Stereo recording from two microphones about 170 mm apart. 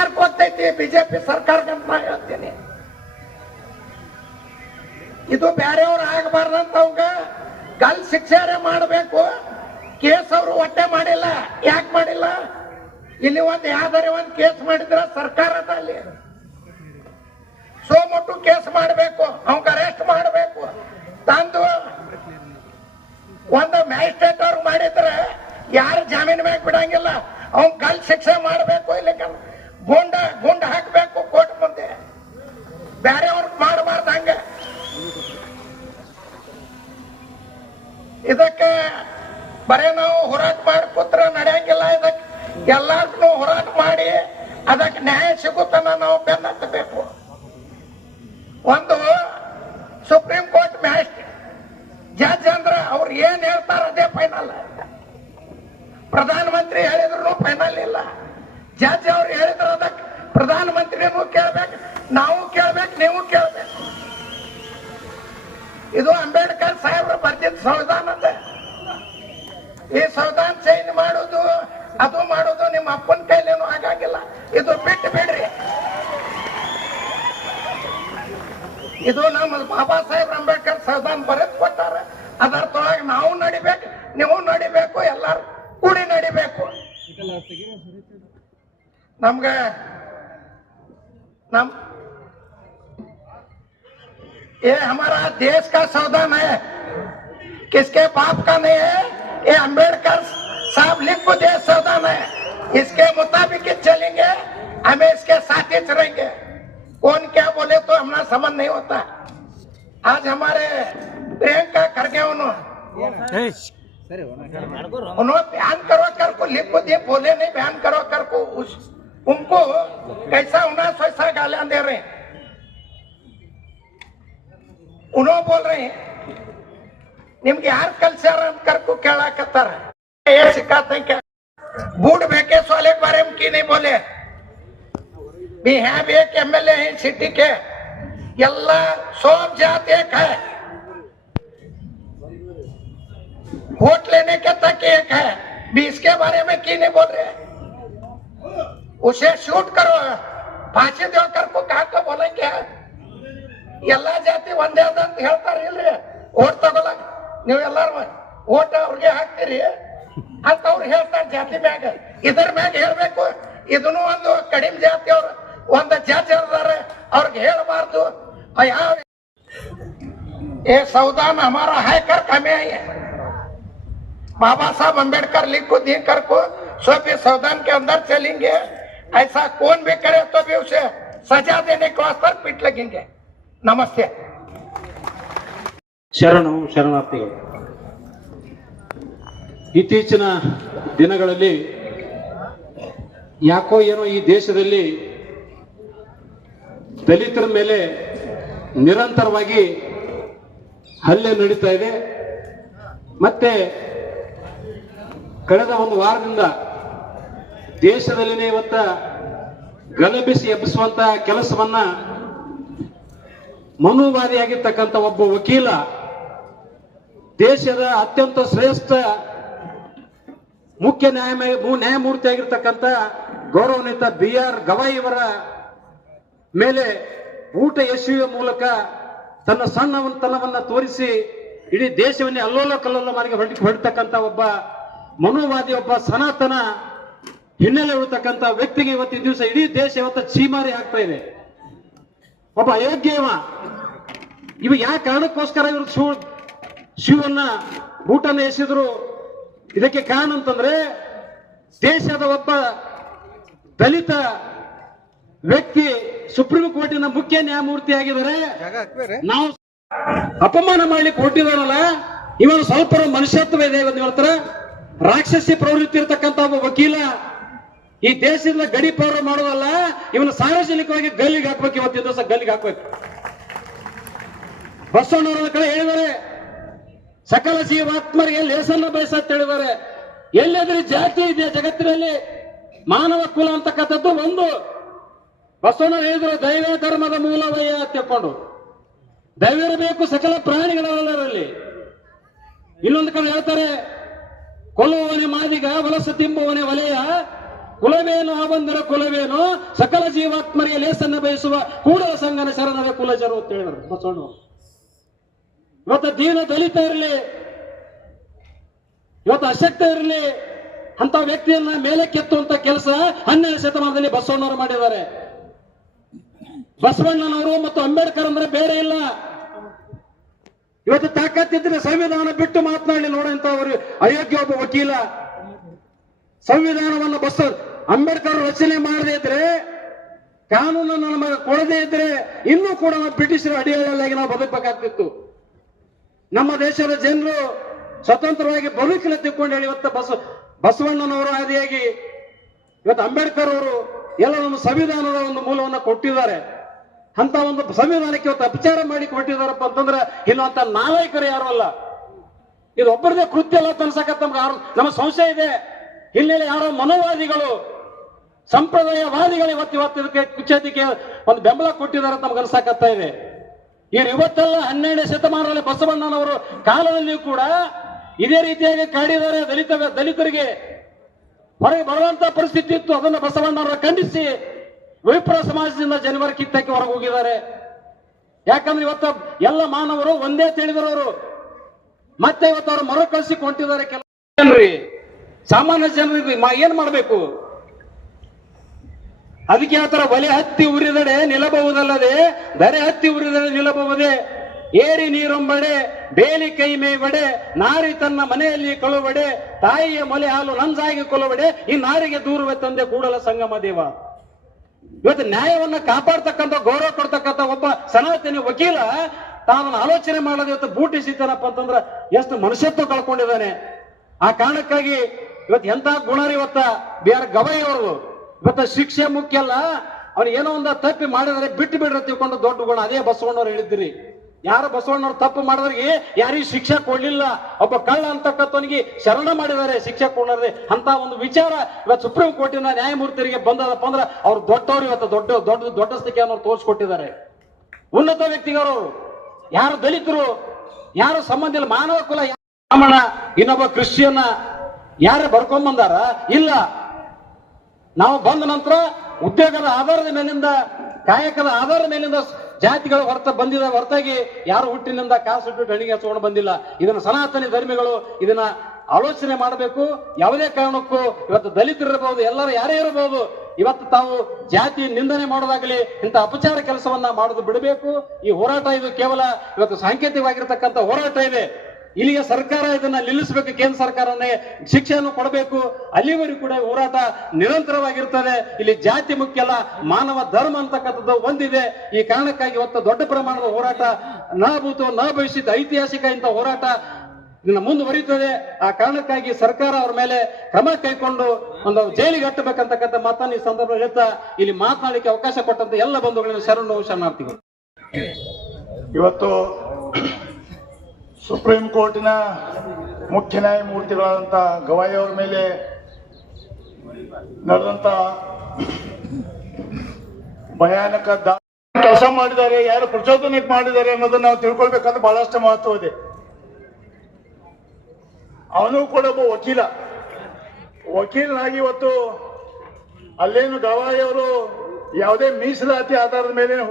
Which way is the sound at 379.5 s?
35° right (ahead or behind).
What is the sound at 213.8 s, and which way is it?
A man's voice, 15° right (ahead or behind).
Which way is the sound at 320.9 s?
15° right (ahead or behind).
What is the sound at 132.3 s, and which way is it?
Music, 20° right (ahead or behind).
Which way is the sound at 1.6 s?
10° left (ahead or behind).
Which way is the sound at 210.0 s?
15° right (ahead or behind).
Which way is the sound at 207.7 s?
15° right (ahead or behind).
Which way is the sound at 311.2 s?
35° right (ahead or behind).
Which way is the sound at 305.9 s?
35° right (ahead or behind).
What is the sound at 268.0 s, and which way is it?
A man's voice, 15° right (ahead or behind).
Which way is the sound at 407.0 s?
10° right (ahead or behind).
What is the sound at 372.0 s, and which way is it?
Speech, 35° right (ahead or behind).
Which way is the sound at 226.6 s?
15° left (ahead or behind).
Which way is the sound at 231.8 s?
5° left (ahead or behind).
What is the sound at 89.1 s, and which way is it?
A man's voice, 10° right (ahead or behind).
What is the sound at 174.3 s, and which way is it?
A man's voice, 10° right (ahead or behind).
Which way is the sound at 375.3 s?
15° right (ahead or behind).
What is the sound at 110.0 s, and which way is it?
A man's voice, 10° right (ahead or behind).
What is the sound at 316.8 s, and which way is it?
Speech, 35° right (ahead or behind).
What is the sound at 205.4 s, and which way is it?
A man's voice, 15° right (ahead or behind).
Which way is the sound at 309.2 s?
35° right (ahead or behind).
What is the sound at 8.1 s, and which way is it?
A man's voice, 10° left (ahead or behind).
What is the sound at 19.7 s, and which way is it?
Music, 10° right (ahead or behind).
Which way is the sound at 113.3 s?
20° left (ahead or behind).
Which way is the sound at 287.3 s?
35° right (ahead or behind).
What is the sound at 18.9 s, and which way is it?
A man's voice, 10° left (ahead or behind).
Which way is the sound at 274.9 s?
15° right (ahead or behind).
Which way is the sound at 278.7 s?
35° right (ahead or behind).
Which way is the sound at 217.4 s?
15° right (ahead or behind).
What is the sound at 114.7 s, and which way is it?
A man's voice, 5° left (ahead or behind).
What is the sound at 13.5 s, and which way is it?
A man's voice, 10° left (ahead or behind).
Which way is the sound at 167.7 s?
10° right (ahead or behind).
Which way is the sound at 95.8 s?
15° right (ahead or behind).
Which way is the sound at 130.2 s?
Centre (ahead or behind).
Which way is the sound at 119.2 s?
10° right (ahead or behind).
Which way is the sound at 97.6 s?
10° right (ahead or behind).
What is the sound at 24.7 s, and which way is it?
Music, 10° left (ahead or behind).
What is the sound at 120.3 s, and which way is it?
Music, 10° right (ahead or behind).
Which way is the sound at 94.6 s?
10° right (ahead or behind).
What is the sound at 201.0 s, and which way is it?
A man's voice, 15° right (ahead or behind).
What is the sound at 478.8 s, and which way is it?
A man's voice, 20° right (ahead or behind).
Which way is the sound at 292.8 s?
35° right (ahead or behind).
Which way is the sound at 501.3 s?
15° right (ahead or behind).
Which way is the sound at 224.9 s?
15° right (ahead or behind).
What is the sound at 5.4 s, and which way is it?
Music, 10° right (ahead or behind).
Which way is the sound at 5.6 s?
10° left (ahead or behind).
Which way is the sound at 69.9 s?
10° right (ahead or behind).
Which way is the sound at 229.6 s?
15° right (ahead or behind).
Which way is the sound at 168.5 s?
10° right (ahead or behind).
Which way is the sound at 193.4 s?
15° right (ahead or behind).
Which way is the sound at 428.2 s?
15° right (ahead or behind).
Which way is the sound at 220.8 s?
15° right (ahead or behind).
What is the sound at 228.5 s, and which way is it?
A man's voice, 15° left (ahead or behind).